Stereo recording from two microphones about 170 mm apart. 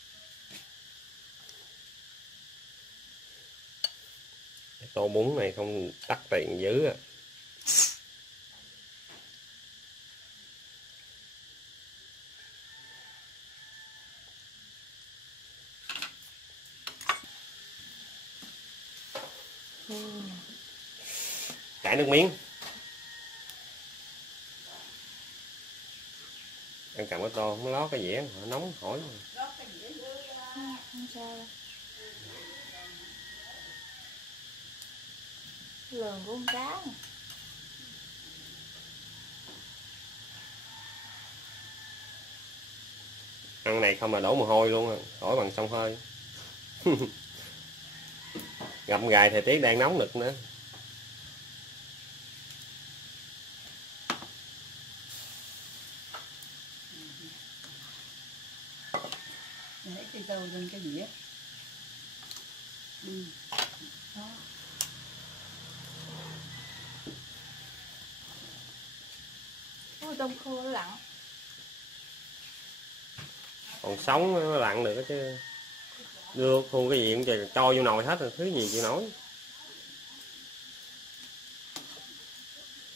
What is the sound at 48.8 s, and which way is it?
Speech, 20° right (ahead or behind).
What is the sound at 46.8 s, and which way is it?
Frog, 20° right (ahead or behind).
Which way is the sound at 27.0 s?
10° right (ahead or behind).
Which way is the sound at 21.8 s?
10° right (ahead or behind).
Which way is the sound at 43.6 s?
15° right (ahead or behind).